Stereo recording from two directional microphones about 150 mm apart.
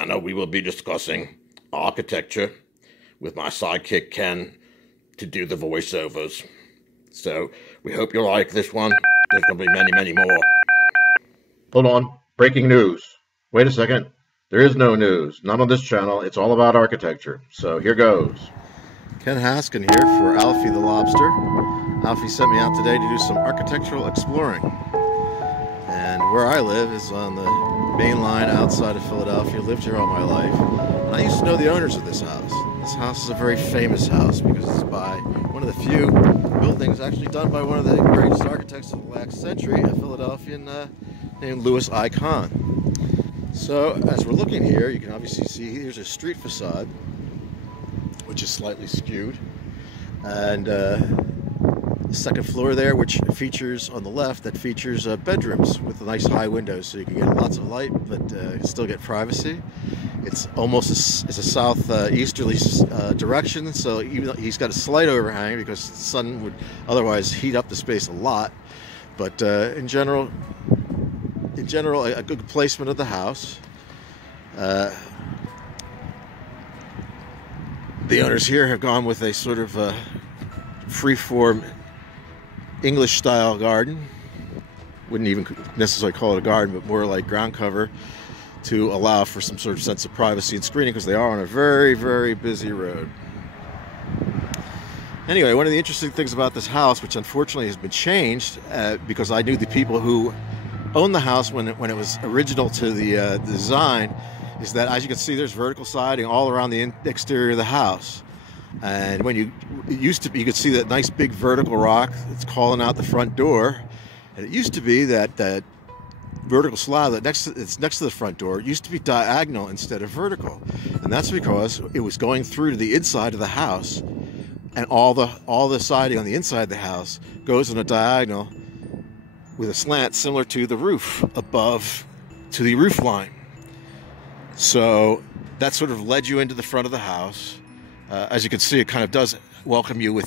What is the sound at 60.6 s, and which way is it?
Speech, 15° left (ahead or behind).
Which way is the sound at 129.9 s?
25° left (ahead or behind).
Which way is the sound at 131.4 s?
45° left (ahead or behind).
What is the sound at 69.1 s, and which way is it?
Speech, 15° left (ahead or behind).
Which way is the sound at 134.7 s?
50° left (ahead or behind).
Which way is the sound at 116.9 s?
25° left (ahead or behind).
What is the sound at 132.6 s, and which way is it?
Speech, 55° left (ahead or behind).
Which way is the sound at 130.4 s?
35° left (ahead or behind).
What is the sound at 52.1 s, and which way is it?
Speech, 10° left (ahead or behind).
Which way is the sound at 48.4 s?
25° left (ahead or behind).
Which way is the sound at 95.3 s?
30° left (ahead or behind).